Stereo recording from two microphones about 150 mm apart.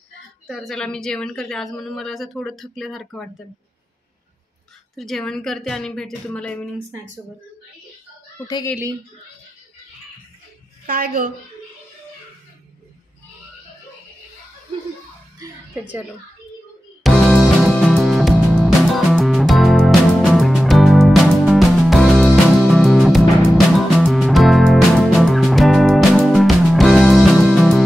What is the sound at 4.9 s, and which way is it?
A woman's voice, centre (ahead or behind).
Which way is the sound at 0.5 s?
Centre (ahead or behind).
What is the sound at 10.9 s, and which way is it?
A child's voice, 70° right (ahead or behind).